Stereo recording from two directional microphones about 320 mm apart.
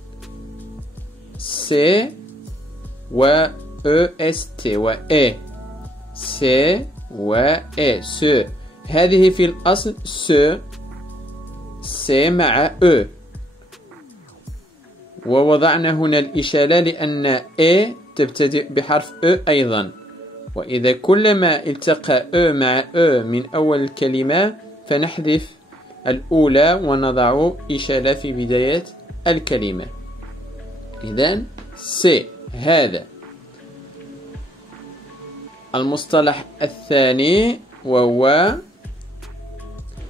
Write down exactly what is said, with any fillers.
س و أ اس تي و إ س و إ س. هذه في الأصل س س مع أ، ووضعنا هنا الإشالة لأن إ تبتدئ بحرف أ أيضا، وإذا كلما التقى أ مع أ من أول الكلمة فنحذف الأولى ونضع إشالة في بداية الكلمة. إذن س. هذا المصطلح الثاني وهو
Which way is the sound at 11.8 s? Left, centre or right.
Centre.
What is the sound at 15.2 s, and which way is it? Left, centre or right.
A man's voice, centre.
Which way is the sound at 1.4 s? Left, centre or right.
Centre.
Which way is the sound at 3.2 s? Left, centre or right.
Centre.